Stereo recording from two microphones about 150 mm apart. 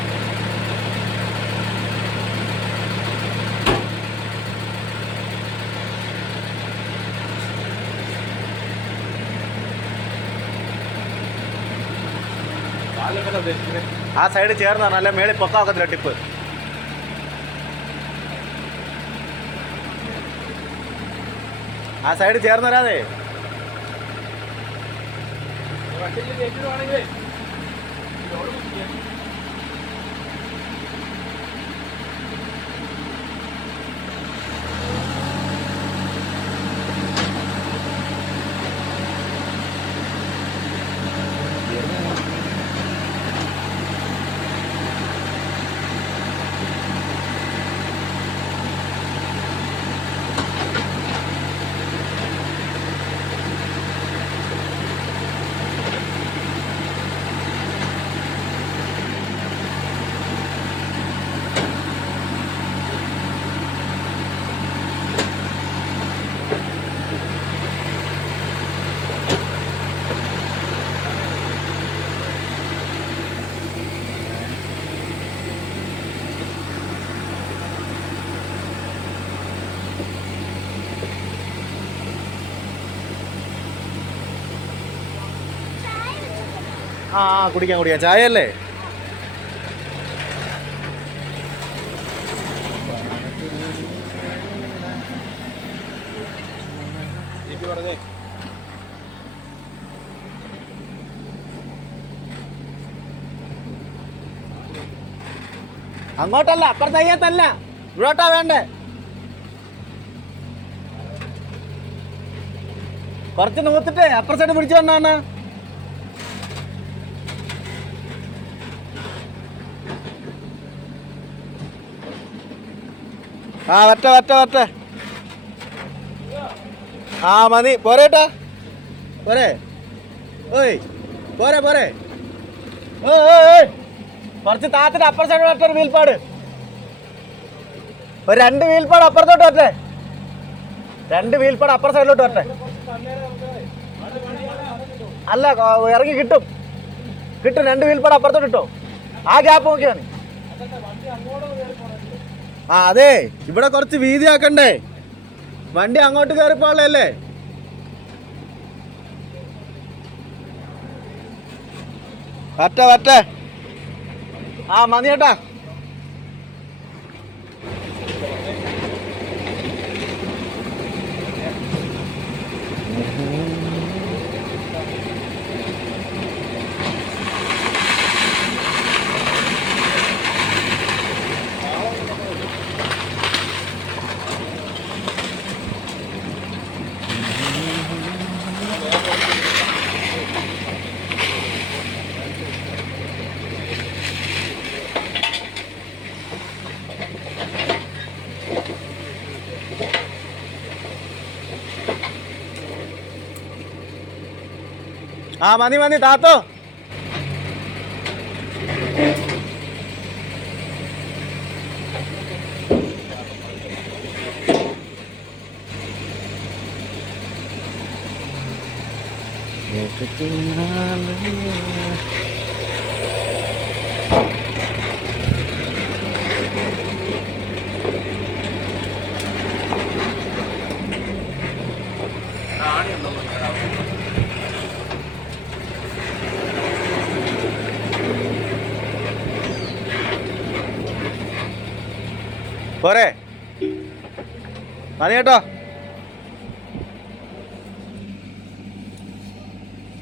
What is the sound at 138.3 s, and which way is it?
A man's voice, 70° right (ahead or behind).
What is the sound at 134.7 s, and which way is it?
Speech, 80° right.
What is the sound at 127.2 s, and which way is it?
Speech, 45° right (ahead or behind).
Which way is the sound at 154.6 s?
80° right.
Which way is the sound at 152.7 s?
80° right.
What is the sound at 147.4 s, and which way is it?
Speech, 90° right.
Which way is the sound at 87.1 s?
15° right (ahead or behind).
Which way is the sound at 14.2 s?
25° right (ahead or behind).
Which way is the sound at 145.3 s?
65° right (ahead or behind).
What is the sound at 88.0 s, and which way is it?
Speech, 90° right.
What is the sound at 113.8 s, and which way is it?
Speech, 90° right.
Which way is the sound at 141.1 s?
60° right (ahead or behind).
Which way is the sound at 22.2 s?
25° right (ahead or behind).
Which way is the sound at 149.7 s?
65° right (ahead or behind).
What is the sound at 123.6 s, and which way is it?
Speech, 70° right (ahead or behind).